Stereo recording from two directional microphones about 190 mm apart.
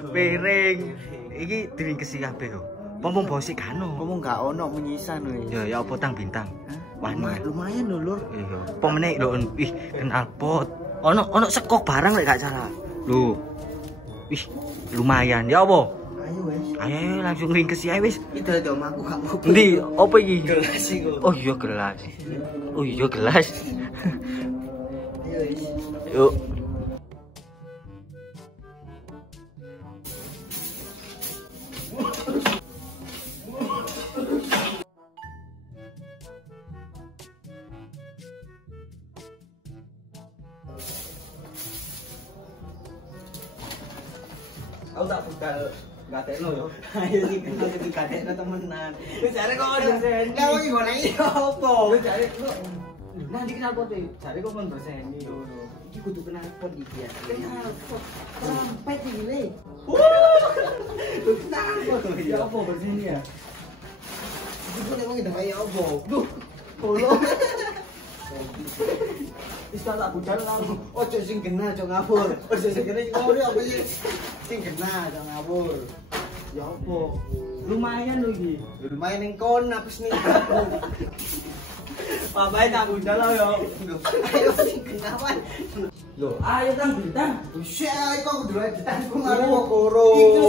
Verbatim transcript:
Piring. Iki diringkesi kabeh kok. Pomong bosik kano. Pomong gak ono menyisan wis. Ya ya apa tang bintang? Wah, lumayan lho, Lur. Iya. Apa meneh lho, ih kenal pot. Ono ono sekok barang lek gak salah. Lho. Wih, lumayan. Ya apa? Ayo wis. Ayo langsung ringkesi ae wis. Iki dadi omahku gak apa-apa. Ndi, apa iki? Gelas iki. Oh iya gelas. Oh iya gelas. Ayo wis. Yuk. Aku tak bakal gatekno yo. Ayo iki kenal iki gatekno temenan. Wis jare kok ono sen. Lah iki ngono iki opo? Wis jare kok nanti kenal pot e. Jare kok kon berseni ngono. Iki kudu kenal pot iki ya. Kenal pot. Sampai iki le. Wuh. Kenal pot iki opo berseni ya? Iki kok wong iki kaya opo? Duh. Tolong. Wis tak budal langsung. Ojo sing genah aja ngawur. Ojo sing genah iki ngawur apa iki? Sing genah aja ngawur. Ya opo? Lumayan lho iki. Lumayan ning kon apes nih. Papai tak budal yo. Ayo sing genah wae. Lho, ayo Kang Bintang. Wis ae kok kudu ditanggung aku karo.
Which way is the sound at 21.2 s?
10° left (ahead or behind).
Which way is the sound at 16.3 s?
Centre (ahead or behind).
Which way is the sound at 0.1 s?
5° right (ahead or behind).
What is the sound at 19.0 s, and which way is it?
A man's voice, centre (ahead or behind).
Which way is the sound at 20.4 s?
55° left (ahead or behind).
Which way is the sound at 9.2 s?
Centre (ahead or behind).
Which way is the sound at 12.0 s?
10° right (ahead or behind).